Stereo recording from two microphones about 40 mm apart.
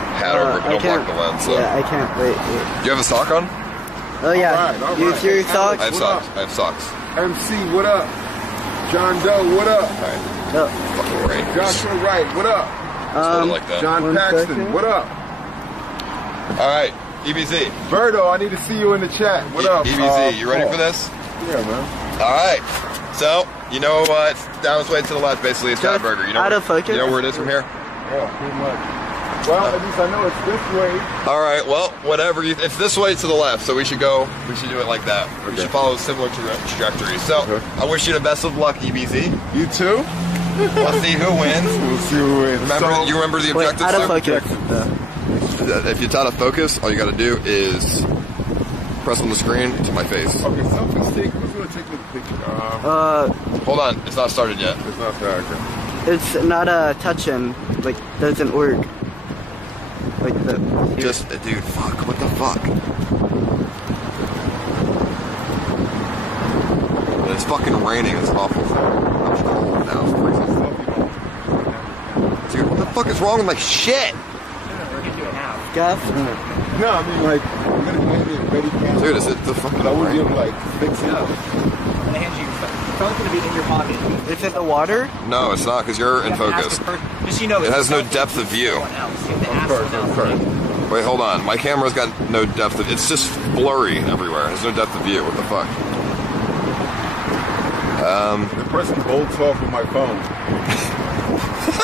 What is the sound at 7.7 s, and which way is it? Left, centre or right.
Speech, right.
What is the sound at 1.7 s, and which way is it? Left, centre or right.
Speech, centre.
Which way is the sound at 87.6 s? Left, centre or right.
Centre.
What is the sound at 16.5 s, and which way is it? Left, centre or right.
Speech, centre.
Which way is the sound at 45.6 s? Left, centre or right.
Right.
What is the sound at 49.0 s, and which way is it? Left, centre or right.
Speech, right.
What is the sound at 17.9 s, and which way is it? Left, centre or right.
Speech, right.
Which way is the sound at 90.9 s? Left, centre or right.
Centre.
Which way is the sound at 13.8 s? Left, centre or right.
Right.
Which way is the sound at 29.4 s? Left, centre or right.
Centre.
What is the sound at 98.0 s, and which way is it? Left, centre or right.
Speech, centre.